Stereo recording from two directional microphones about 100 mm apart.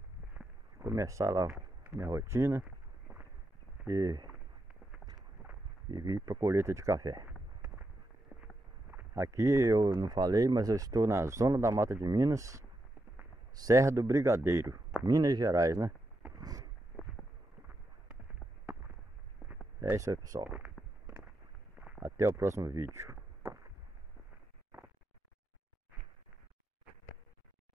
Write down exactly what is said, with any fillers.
começar lá minha rotina e, e vir para a colheita de café. Aqui eu não falei, mas eu estou na zona da Mata de Minas, Serra do Brigadeiro, Minas Gerais, né? É isso aí, pessoal. Até o próximo vídeo.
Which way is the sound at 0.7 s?
30° right (ahead or behind).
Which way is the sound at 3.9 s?
40° right (ahead or behind).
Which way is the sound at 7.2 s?
15° right (ahead or behind).